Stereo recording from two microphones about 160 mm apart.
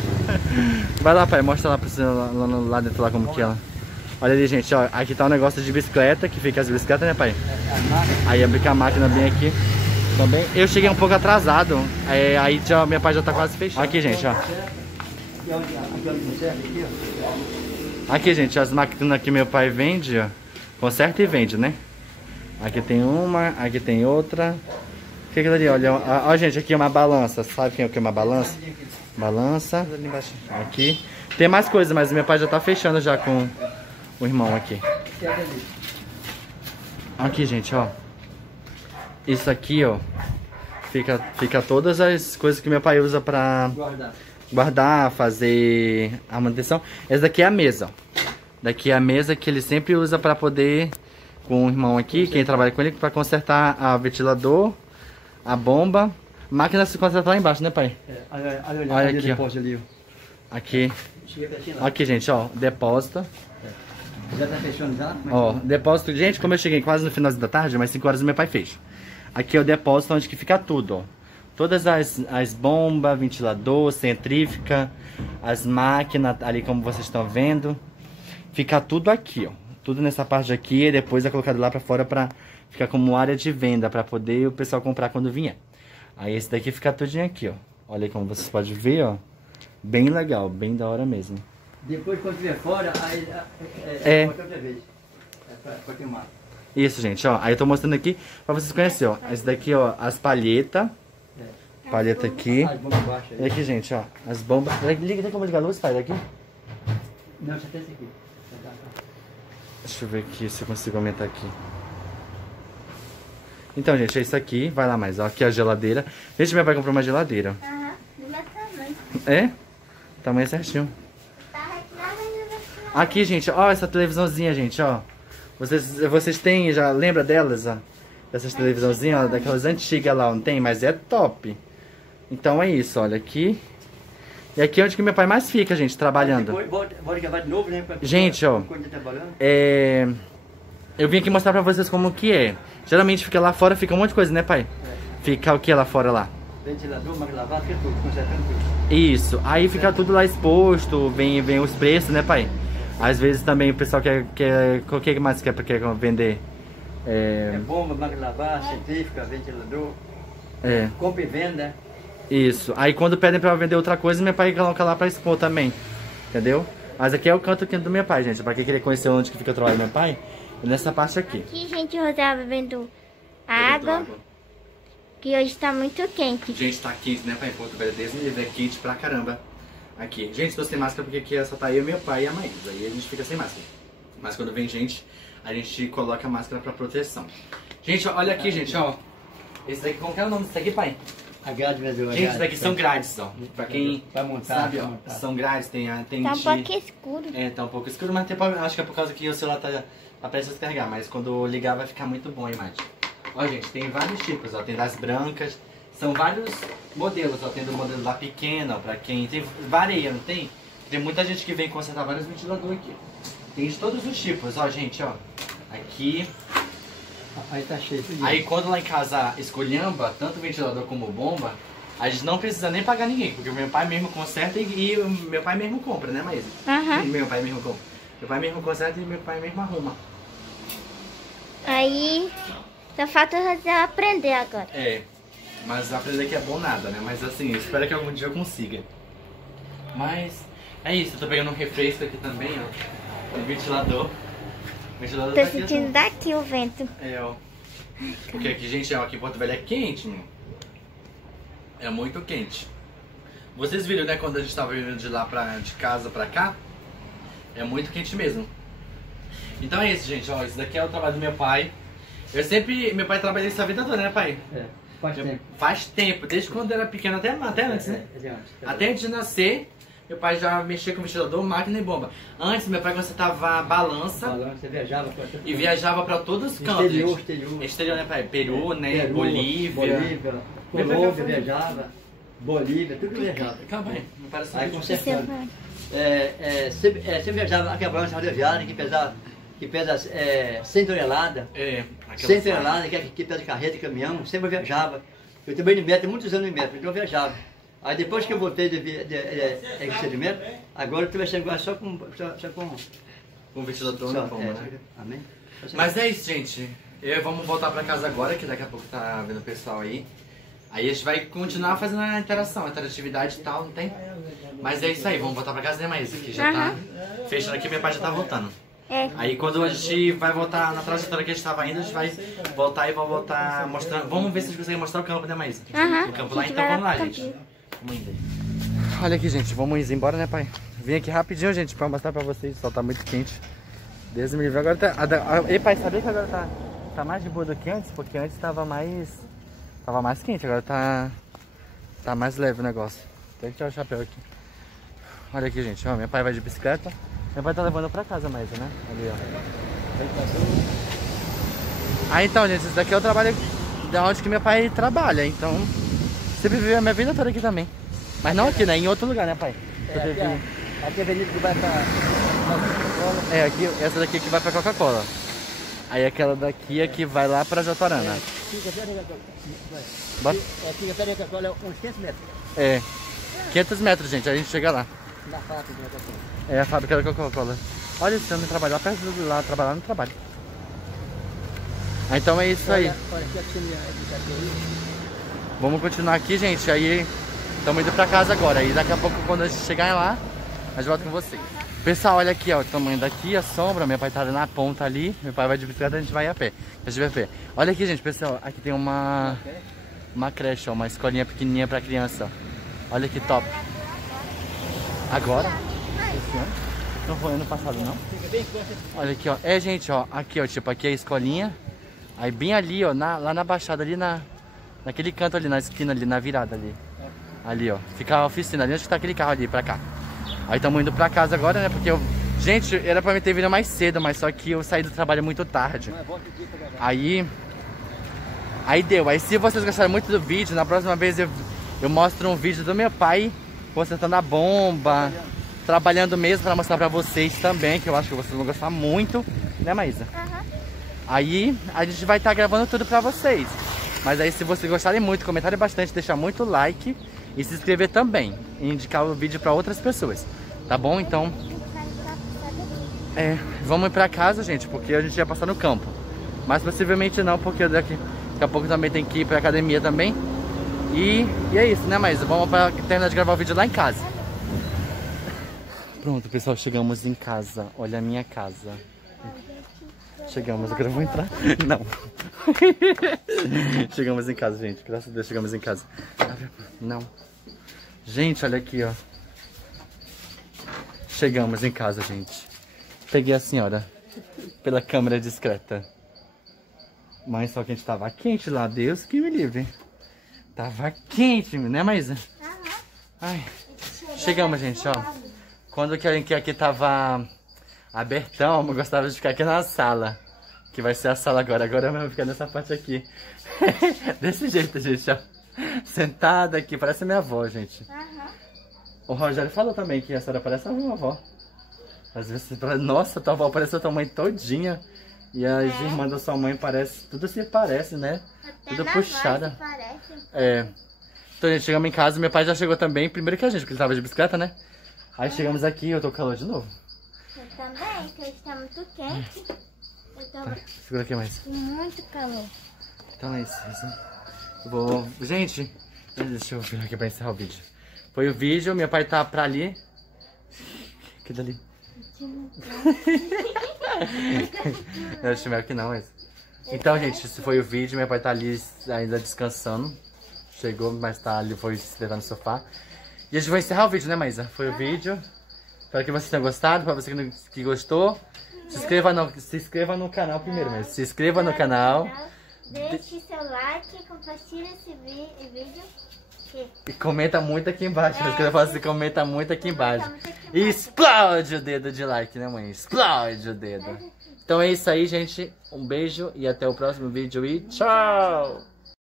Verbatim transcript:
Vai lá, pai, mostra lá pra você lá, lá, lá dentro, lá como Vamos que é lá. Olha ali, gente, ó, aqui tá um negócio de bicicleta, que fica as bicicletas, né, pai? Aí abre a máquina bem aqui. Também. Eu cheguei um pouco atrasado, é, aí já, minha parte já tá quase fechada. Aqui, gente, ó. Aqui, gente, as máquinas que meu pai vende, ó. Conserta e vende, né? Aqui tem uma, aqui tem outra. O que é aquilo ali? Olha, ó, ó, gente, aqui é uma balança. Sabe quem é o que é uma balança? Balança. Aqui. Tem mais coisas, mas meu pai já tá fechando já com o irmão aqui. Aqui, gente, ó. Isso aqui, ó. Fica, fica todas as coisas que meu pai usa pra guardar, guardar fazer a manutenção. Essa daqui é a mesa, ó. Daqui é a mesa que ele sempre usa para poder, com o irmão aqui, quem trabalha com ele, para consertar a ventilador, a bomba. A máquina se conserta lá embaixo, né, pai? É, olha, olha, olha, olha aqui, ó. Ali, ó. Aqui. Aqui, gente, ó, depósito. É. Já tá fechando já? Ó, depósito. Gente, como eu cheguei quase no final da tarde, mas cinco horas meu pai fez. Aqui é o depósito onde que fica tudo, ó. Todas as, as bombas, ventilador, centrífuga, as máquinas ali como vocês estão vendo. Fica tudo aqui, ó. Tudo nessa parte aqui e depois é colocado lá pra fora pra ficar como área de venda, pra poder o pessoal comprar quando vier. Aí esse daqui fica tudinho aqui, ó. Olha aí como vocês podem ver, ó. Bem legal, bem da hora mesmo. Depois quando estiver fora, aí é, é, é outra vez. É pra, pra queimar. Isso, gente, ó. Aí eu tô mostrando aqui pra vocês conhecerem, ó. Esse daqui, ó, as palhetas. É. Palheta aqui. As bombas baixas. E aqui, gente, ó. As bombas. Liga, tem como ligar a luz, pai, daqui? Não, já tem esse aqui. Deixa eu ver aqui se eu consigo aumentar aqui. Então, gente, é isso aqui. Vai lá mais, ó. Aqui é a geladeira. Gente, meu pai comprou uma geladeira. Aham, do meu tamanho. É? Tamanho certinho. Aqui, gente, ó, essa televisãozinha, gente, ó. Vocês, vocês têm, já lembra delas, ó? Dessas televisãozinhas, ó, daquelas antigas lá, não tem? Mas é top. Então é isso, olha, aqui. E aqui é onde que meu pai mais fica, gente, trabalhando. Bora gravar de novo, né? Gente, ó, é... eu vim aqui mostrar pra vocês como que é. Geralmente fica lá fora, fica um monte de coisa, né, pai? É. Fica o que lá fora lá? Ventilador, máquina lavada, fica tudo, consertando tudo. Isso, aí fica é. tudo lá exposto, vem, vem os preços, né, pai? Às vezes também o pessoal quer, quer o que mais quer, quer vender? É, é bomba, máquina lavada, centrífuga, ventilador. É. Compra e venda. Isso. Aí quando pedem pra vender outra coisa, meu pai coloca lá pra expor também. Entendeu? Mas aqui é o canto do meu pai, gente. Pra quem querer conhecer onde que fica o trabalho do meu pai, é nessa parte aqui. Aqui, gente, o José tá bebendo água, água. Que hoje tá muito quente. Gente, tá quente, né, pai? Enquanto o Deus me livre, é quente pra caramba. Aqui. Gente, tô sem máscara porque aqui só tá eu, meu pai e a mãe. Aí a gente fica sem máscara. Mas quando vem gente, a gente coloca a máscara pra proteção. Gente, olha aqui, gente, ó. Esse daqui, como que é o nome desse daqui, pai? A grade mesmo. Gente, isso daqui são grades, ó. Pra quem vai montar, sabe, ó, montar. São grades, tem a... Tem tá um de... pouco escuro. É, tá um pouco escuro, mas tem, acho que é por causa que o celular tá, tá prestes a descarregar. Mas quando ligar vai ficar muito bom a imagem. Ó, gente, tem vários tipos, ó. Tem das brancas, são vários modelos, ó. Tem do modelo lá pequeno, ó, pra quem... Tem varia, não tem? Tem muita gente que vem consertar vários ventiladores aqui. Tem de todos os tipos, ó, gente, ó. Aqui... Aí tá cheio de Aí quando lá em casa escolhamba, tanto ventilador como bomba, a gente não precisa nem pagar ninguém, porque o meu pai mesmo conserta e, e o meu pai mesmo compra, né, Maísa? Uhum. Meu pai mesmo compra. Meu pai mesmo conserta e meu pai mesmo arruma. Aí só falta você aprender agora. É, mas aprender que é bom nada, né? Mas assim, eu espero que algum dia eu consiga. Mas é isso, eu tô pegando um refresco aqui também, ó. Um ventilador. Tô daqui, sentindo tô... daqui o vento. É, ó. Porque aqui, gente, ó, aqui em Porto Velho é quente, meu. É muito quente. Vocês viram, né, quando a gente tava vindo de lá pra, de casa pra cá? É muito quente mesmo. Então é isso, gente, ó. Esse daqui é o trabalho do meu pai. Eu sempre... Meu pai trabalha isso a vida toda, né, pai? É, faz eu, tempo. Faz tempo, desde quando era pequeno, até, até antes, é, né? É, é antes, é até antes de nascer. Meu pai já mexia com ventilador, máquina e bomba. Antes, meu pai consertava balança. Balança, viajava pra E viajava pra todos os cantos. Exterior, exterior. Exterior, né, pai? Peru, né? Peru, Bolívia. Bolívia. Colômbia viajava. Bolívia, tudo viajava. Calma aí, não parece aí consertando. É, é, sempre, é, sempre viajava aquela balança rodoviária que pesa, que pesa é, cem toneladas. É, cem toneladas, que, que pesa carreta, caminhão. Sempre viajava. Eu também de metro, muitos anos de metro, então eu viajava. Aí depois que eu voltei de, de, de, de, de experimento, agora eu estou mexendo agora só com, só, só com Vamos ver se eu tô na como, é, né? Amém? Mas é isso, gente. Eu, vamos voltar pra casa agora, que daqui a pouco tá vendo o pessoal aí. Aí a gente vai continuar fazendo a interação, a interatividade e tal, não tem? Mas é isso aí, vamos voltar pra casa, né, Maísa? Que já uhum. tá fechando aqui, minha parte já tá voltando. É. Aí quando a gente vai voltar na trajetória que a gente tava indo, a gente vai voltar e vai voltar mostrando. Vamos ver se a gente consegue mostrar o campo, né, Maísa? Uhum. O campo lá, então vamos lá, gente. Vamos indo. Olha aqui, gente, vamos embora, né, pai? Vim aqui rapidinho, gente, pra mostrar pra vocês. O sol tá muito quente. Deus me livre. Agora tá... Ei, pai, sabia que agora tá, tá mais de boa do que antes? Porque antes tava mais... Tava mais quente, agora tá... Tá mais leve o negócio. Tem que tirar o chapéu aqui. Olha aqui, gente, ó, meu pai vai de bicicleta. Meu pai tá levando pra casa mais, né? Ali, ó. Aí então, gente, esse daqui é o trabalho da onde que meu pai trabalha. Então, sempre vivi a minha vida toda aqui também. Mas não aqui, né? Em outro lugar, né, pai? É, aqui, é, aqui é a avenida que vai pra Coca-Cola. É, aqui, essa daqui que vai pra Coca-Cola. Aí aquela daqui é que vai lá pra Jatorana. É, fica perto da Coca-Cola. É, fica perto da Coca-Cola, uns quinhentos metros. É, quinhentos metros, gente, a gente chega lá. Na fábrica da Coca-Cola. É, a fábrica da Coca-Cola. Olha esse homem trabalhar perto do lá, trabalhar no trabalho. Ah, então é isso aí. Olha, vamos continuar aqui, gente, aí estamos indo pra casa agora. E daqui a pouco, quando a gente chegar lá, a gente volta com vocês. Pessoal, olha aqui, ó, o tamanho daqui, a sombra. Meu pai tá na ponta ali. Meu pai vai de bicicleta, a gente vai a pé. A gente vai a pé. Olha aqui, gente, pessoal, aqui tem uma Uma creche, ó, uma escolinha pequenininha pra criança. Olha que top. Agora? Esse ano? Não foi ano passado, não? Olha aqui, ó. É, gente, ó. Aqui, ó. Tipo, aqui é a escolinha. Aí bem ali, ó. Na, lá na baixada, ali na... Naquele canto ali, na esquina ali, na virada ali. Ali, ó. Fica a oficina ali. Onde que tá aquele carro ali, pra cá. Aí estamos indo pra casa agora, né? Porque eu... Gente, era pra mim ter vindo mais cedo, mas só que eu saí do trabalho muito tarde. Aí... Aí deu. Aí se vocês gostaram muito do vídeo, na próxima vez eu, eu mostro um vídeo do meu pai consertando a bomba, trabalhando mesmo pra mostrar pra vocês também, que eu acho que vocês vão gostar muito, né, Maísa? Uhum. Aí a gente vai estar tá gravando tudo pra vocês. Mas aí se vocês gostarem muito, comentarem bastante, deixar muito like e se inscrever também. E indicar o vídeo pra outras pessoas, tá bom? Então... É, vamos ir pra casa, gente, porque a gente ia passar no campo. Mas possivelmente não, porque daqui, daqui a pouco também tem que ir pra academia também. E, e é isso, né, Maísa? Vamos pra terminar de gravar o vídeo lá em casa. Pronto, pessoal, chegamos em casa. Olha a minha casa. Chegamos, agora eu vou entrar. Não. Chegamos em casa, gente. Graças a Deus, chegamos em casa. Não. Gente, olha aqui, ó. Chegamos em casa, gente. Peguei a senhora pela câmera discreta. Mas só que a gente tava quente lá, Deus que me livre. Tava quente, né, Maísa? Aham. Ai. Chegamos, gente, ó. Quando que a gente aqui tava abertão, eu gostava de ficar aqui na sala. Que vai ser a sala agora. Agora eu vou ficar nessa parte aqui. Desse jeito, gente, ó. Sentada aqui, parece a minha avó, gente. Aham. O Rogério falou também que a senhora parece a minha avó. Às vezes, nossa, tua avó parece a tua mãe todinha. E as é. irmãs da sua mãe parecem, tudo se parece, né? Até tudo puxada. É. Então, gente, chegamos em casa, meu pai já chegou também, primeiro que a gente, porque ele tava de bicicleta, né? Aí é. chegamos aqui, eu tô com calor de novo. Eu também, que hoje tá muito quente. Eu tô tá, segura aqui mais. Muito calor. Então é isso. Eu vou... Gente, deixa eu vir aqui pra encerrar o vídeo. Foi o vídeo, meu pai tá pra ali. Que dali? Eu acho que não, mas... Então, gente, esse foi o vídeo. Meu pai tá ali ainda descansando. Chegou, mas tá ali, foi se deitar no sofá. E a gente vai encerrar o vídeo, né, Maísa? Foi o vídeo. Espero que vocês tenham gostado. Pra você que, que gostou, se inscreva no, se inscreva no canal primeiro, mas se inscreva no canal. Deixe seu like, compartilhe esse vídeo. E comenta muito aqui embaixo. É, eu faço, comenta muito aqui embaixo. Muito aqui embaixo. E explode o dedo de like, né, mãe? Explode o dedo. Então é isso aí, gente. Um beijo e até o próximo vídeo e tchau!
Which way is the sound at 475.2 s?
Centre (ahead or behind).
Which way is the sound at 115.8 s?
Centre (ahead or behind).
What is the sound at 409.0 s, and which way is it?
Speech, 5° right (ahead or behind).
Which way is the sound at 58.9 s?
5° left (ahead or behind).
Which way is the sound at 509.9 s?
5° right (ahead or behind).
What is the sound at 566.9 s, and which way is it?
Speech, centre (ahead or behind).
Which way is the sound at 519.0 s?
10° right (ahead or behind).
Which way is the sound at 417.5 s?
5° right (ahead or behind).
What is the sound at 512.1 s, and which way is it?
Speech, centre (ahead or behind).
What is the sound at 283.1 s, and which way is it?
Speech, 10° left (ahead or behind).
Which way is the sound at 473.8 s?
Centre (ahead or behind).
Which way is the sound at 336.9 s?
5° left (ahead or behind).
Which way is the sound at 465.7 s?
25° right (ahead or behind).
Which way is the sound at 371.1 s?
30° left (ahead or behind).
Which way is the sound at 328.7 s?
Centre (ahead or behind).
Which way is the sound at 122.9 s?
5° left (ahead or behind).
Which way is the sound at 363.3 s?
Centre (ahead or behind).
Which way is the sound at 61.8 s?
Centre (ahead or behind).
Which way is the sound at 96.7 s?
Centre (ahead or behind).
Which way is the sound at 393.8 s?
5° right (ahead or behind).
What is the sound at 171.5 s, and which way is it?
Speech, 5° left (ahead or behind).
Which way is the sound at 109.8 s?
Centre (ahead or behind).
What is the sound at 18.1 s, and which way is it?
Speech, centre (ahead or behind).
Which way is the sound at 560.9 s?
Centre (ahead or behind).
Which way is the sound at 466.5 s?
30° right (ahead or behind).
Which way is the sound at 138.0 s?
Centre (ahead or behind).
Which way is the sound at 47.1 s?
Centre (ahead or behind).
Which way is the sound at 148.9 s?
Centre (ahead or behind).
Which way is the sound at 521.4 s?
5° left (ahead or behind).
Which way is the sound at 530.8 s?
10° left (ahead or behind).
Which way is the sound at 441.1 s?
Centre (ahead or behind).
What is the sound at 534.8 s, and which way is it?
Speech, 10° right (ahead or behind).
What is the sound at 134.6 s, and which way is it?
Speech, 5° right (ahead or behind).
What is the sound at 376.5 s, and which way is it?
Speech, 5° left (ahead or behind).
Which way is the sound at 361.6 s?
90° left.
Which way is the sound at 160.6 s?
15° left (ahead or behind).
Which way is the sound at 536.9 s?
5° right (ahead or behind).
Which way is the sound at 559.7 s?
10° left (ahead or behind).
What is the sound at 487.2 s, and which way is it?
Speech, 5° left (ahead or behind).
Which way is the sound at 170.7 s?
35° right (ahead or behind).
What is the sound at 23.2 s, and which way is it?
Speech, centre (ahead or behind).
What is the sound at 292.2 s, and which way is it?
A man's voice, 5° right (ahead or behind).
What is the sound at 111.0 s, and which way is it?
Speech, 15° left (ahead or behind).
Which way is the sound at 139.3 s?
5° left (ahead or behind).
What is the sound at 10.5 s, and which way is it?
Speech, centre (ahead or behind).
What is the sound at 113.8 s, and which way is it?
Speech, centre (ahead or behind).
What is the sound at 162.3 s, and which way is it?
Speech, centre (ahead or behind).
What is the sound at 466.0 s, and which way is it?
Speech, 45° right (ahead or behind).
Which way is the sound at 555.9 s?
5° left (ahead or behind).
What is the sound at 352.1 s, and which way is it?
Speech, 5° right (ahead or behind).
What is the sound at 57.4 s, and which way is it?
Speech, 20° right (ahead or behind).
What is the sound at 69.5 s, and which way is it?
Speech, 5° right (ahead or behind).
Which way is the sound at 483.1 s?
30° right (ahead or behind).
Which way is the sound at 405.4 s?
25° right (ahead or behind).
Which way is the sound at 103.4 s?
Centre (ahead or behind).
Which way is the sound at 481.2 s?
10° left (ahead or behind).